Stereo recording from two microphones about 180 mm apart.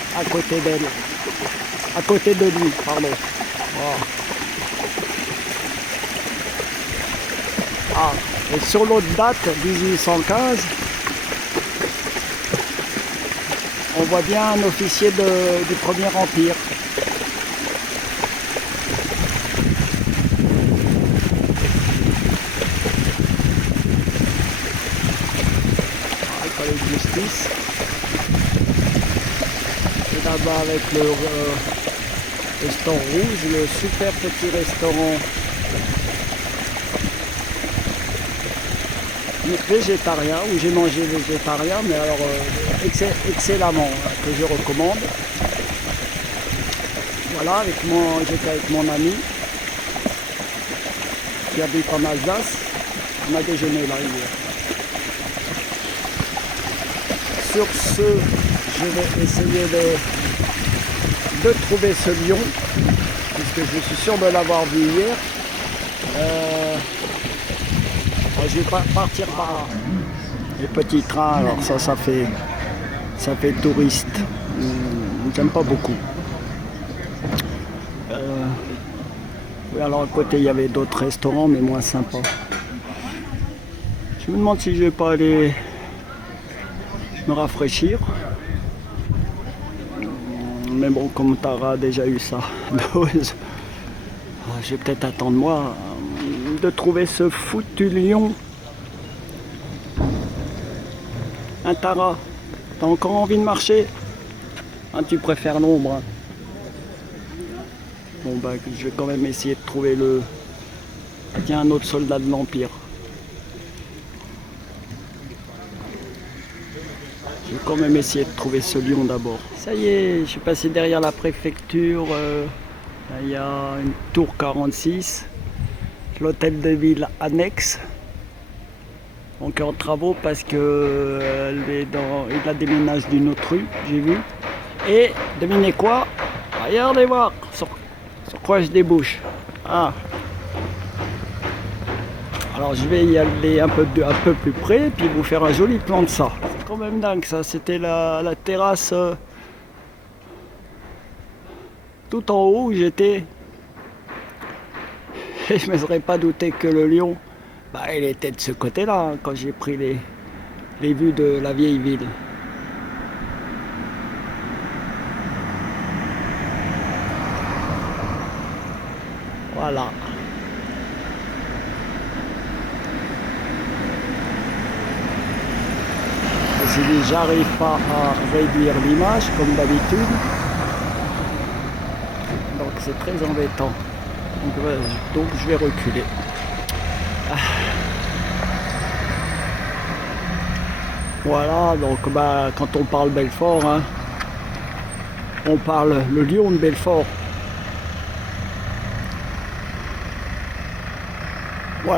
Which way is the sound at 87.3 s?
Centre (ahead or behind).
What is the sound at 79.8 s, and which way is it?
Speech, 10° left (ahead or behind).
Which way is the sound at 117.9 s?
Centre (ahead or behind).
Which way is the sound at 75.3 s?
Centre (ahead or behind).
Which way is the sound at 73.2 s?
Centre (ahead or behind).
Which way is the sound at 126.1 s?
15° right (ahead or behind).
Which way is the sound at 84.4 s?
Centre (ahead or behind).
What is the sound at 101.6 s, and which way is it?
Speech, 5° left (ahead or behind).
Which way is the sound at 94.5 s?
Centre (ahead or behind).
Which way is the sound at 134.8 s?
5° right (ahead or behind).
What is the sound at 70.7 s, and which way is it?
Speech, centre (ahead or behind).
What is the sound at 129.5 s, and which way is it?
Speech, 10° right (ahead or behind).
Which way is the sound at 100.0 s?
25° right (ahead or behind).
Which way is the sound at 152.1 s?
5° right (ahead or behind).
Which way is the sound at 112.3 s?
5° left (ahead or behind).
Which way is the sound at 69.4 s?
Centre (ahead or behind).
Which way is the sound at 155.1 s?
Centre (ahead or behind).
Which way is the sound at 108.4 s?
5° left (ahead or behind).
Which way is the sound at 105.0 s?
Centre (ahead or behind).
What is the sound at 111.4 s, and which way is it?
Speech, 5° left (ahead or behind).